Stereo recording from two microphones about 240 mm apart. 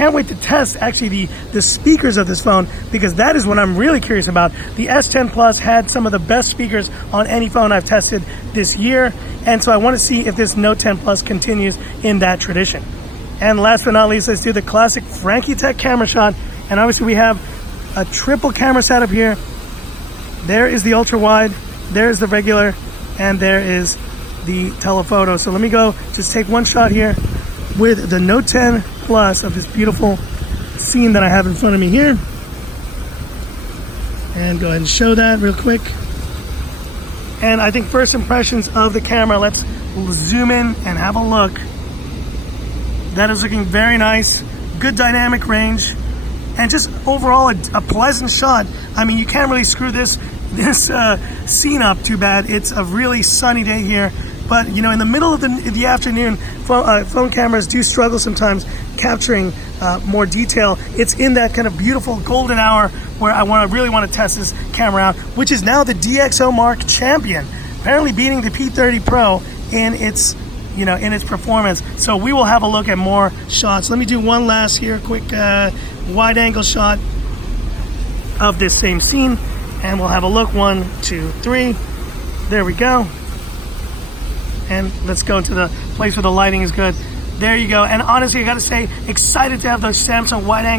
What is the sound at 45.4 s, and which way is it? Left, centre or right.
Speech, centre.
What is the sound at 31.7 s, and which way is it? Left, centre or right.
Speech, left.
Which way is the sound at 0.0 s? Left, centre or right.
Centre.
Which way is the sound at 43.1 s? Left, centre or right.
Centre.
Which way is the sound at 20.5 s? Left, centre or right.
Centre.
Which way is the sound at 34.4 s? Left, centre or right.
Left.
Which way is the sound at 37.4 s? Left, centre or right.
Centre.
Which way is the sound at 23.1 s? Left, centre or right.
Centre.